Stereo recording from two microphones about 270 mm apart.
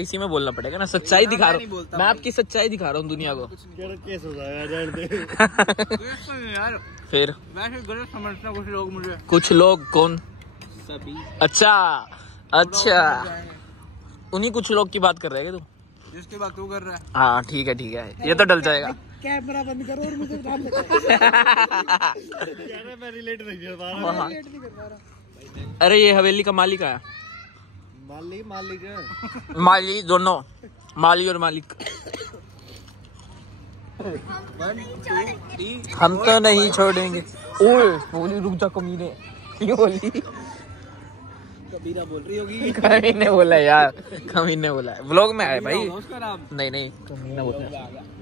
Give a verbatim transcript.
इसी में बोलना पड़ेगा ना, सच्चाई दिखा रहा हूँ मैं, आपकी सच्चाई दिखा रहा हूँ दुनिया को। केस हो जाएगा यार। फिर वैसे गलत समझना कुछ लोग मुझे, कुछ लोग कौन? सभी। अच्छा अच्छा, उन्हीं कुछ लोग की बात कर रहे है तू, जिसकी बात तू कर रहा है। हाँ ठीक है ठीक है, ये तो डल जाएगा। कैमरा बंद करो और मुझे काम मैं रिलेट नहीं कर पा रहा। अरे ये हवेली का मालिक है। माली मालिक है। माली दोनों, माली और मालिक। हम तो नहीं छोड़ेंगे। ओए बोली रुक जा कमीने, क्यों बोली? कबीरा बोल रही होगी। कमीने बोला यार, कमीने बोला। व्लॉग में आए भाई। नहीं नहीं कमीने बोला।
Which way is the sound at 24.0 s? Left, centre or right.
Left.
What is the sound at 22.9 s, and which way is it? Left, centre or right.
Speech, centre.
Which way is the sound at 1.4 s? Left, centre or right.
Left.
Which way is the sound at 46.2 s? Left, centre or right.
Left.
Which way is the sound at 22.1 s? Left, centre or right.
Left.